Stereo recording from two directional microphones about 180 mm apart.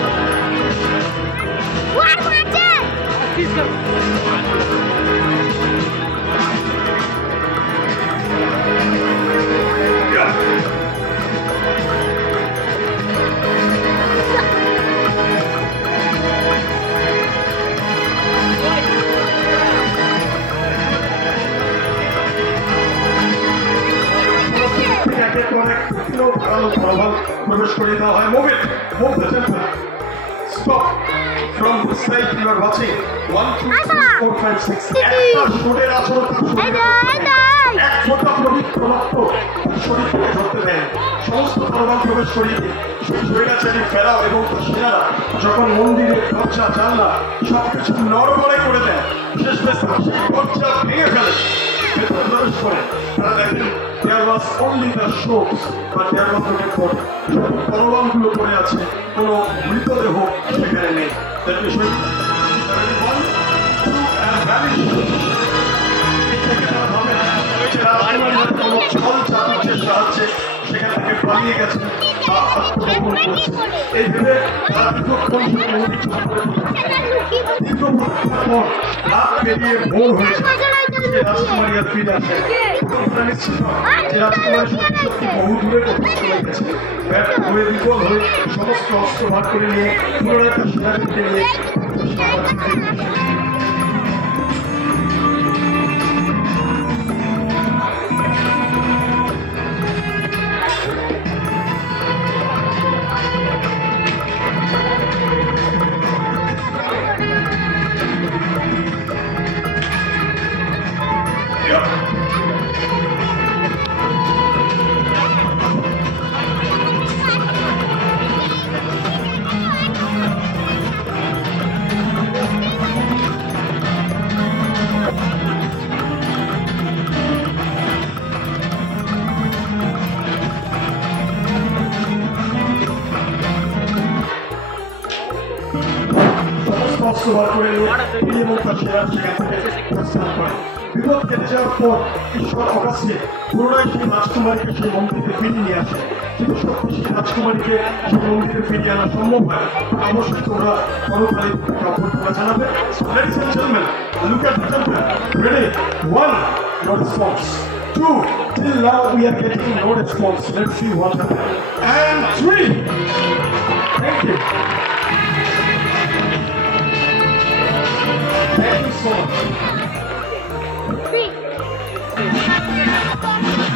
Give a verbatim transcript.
Var mı Acel? প্রবেশ করে দেওয়া হয় move it move the temple stop from the side you are watching one two three four five six একটা শুটের আচরণ এক ফোঁটা পবিত্র রক্ত শরীর থেকে ধরতে দেন সমস্ত তরবাল প্রবেশ করিয়ে দিন স্বৈরাচারী ফেরাও এবং সেনারা যখন মন্দিরের দরজা জানলা সবকিছু নড়বড়ে করে দেন শেষ বেশ সেই দরজা ভেঙে ফেলে ভেতরে প্রবেশ করেন তারা দেখেন there was only the shops but there was no dead body তরবালগুলো পড়ে আছে কোনো মৃতদেহ সেখানে নেই that is why one two and vanish এটাকে তারা ভাবে যে রাজকুমারীরা কোনো ছল চাতুর্যের সাহায্যে সেখান থেকে পালিয়ে গেছে বা আত্মগোপন করছে এই ভেবে তারা দীর্ঘক্ষণ নদী চাপ করে দীর্ঘ প্রতীক্ষার পর রাত পেরিয়ে ভোর হয়েছে যে রাজকুমারী আর ফিরে আসে তোমরা নিশ্চিত যে রাজকুমারী সত্যি সত্যি বহু দূরে কোথাও চলে গেছে ব্যর্থ হয়ে বিফল হয়ে সমস্ত অস্ত্র ভাগ করে নিয়ে পুনরায় তার সেনাদেরকে নিয়ে বিপদ কেটে যাওয়ার পর ঈশ্বর অগাস্টে পুনরায় সেই রাজকুমারীকে সেই মন্দিরে ফিরিয়ে নিয়ে আসে কিন্তু সত্যি সেই রাজকুমারীকে সেই মন্দিরে ফিরিয়ে আনা সম্ভব হয় অবশ্যই তোমরা পরকালে অভ্যর্থনা জানাবে Ladies and gentlemen, look at the temple. Ready? One, no response. Two, till now we are getting no response. Let's see what happens. And three. Thank you. Thank you so much.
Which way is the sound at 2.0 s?
15° left (ahead or behind).